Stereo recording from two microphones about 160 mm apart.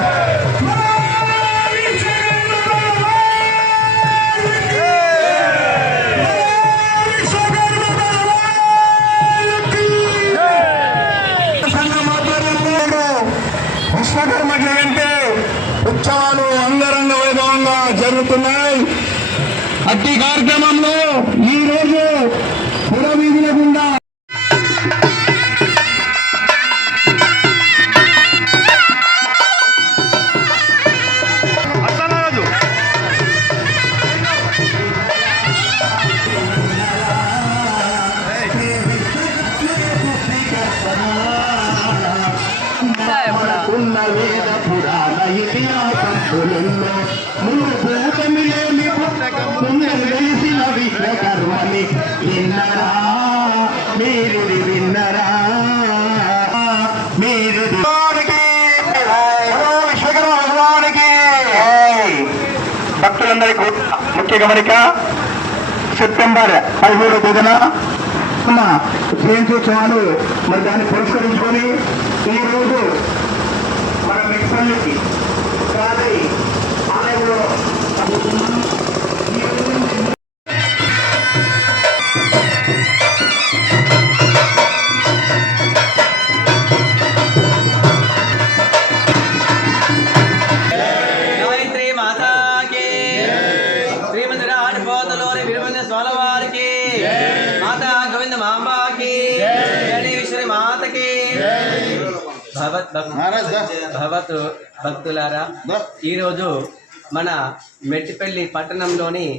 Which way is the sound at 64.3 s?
5° right (ahead or behind).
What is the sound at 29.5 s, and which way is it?
Music, 30° left (ahead or behind).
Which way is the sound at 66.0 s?
10° left (ahead or behind).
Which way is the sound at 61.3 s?
10° right (ahead or behind).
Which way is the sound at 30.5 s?
20° left (ahead or behind).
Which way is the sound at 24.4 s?
10° right (ahead or behind).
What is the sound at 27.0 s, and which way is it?
Music, centre (ahead or behind).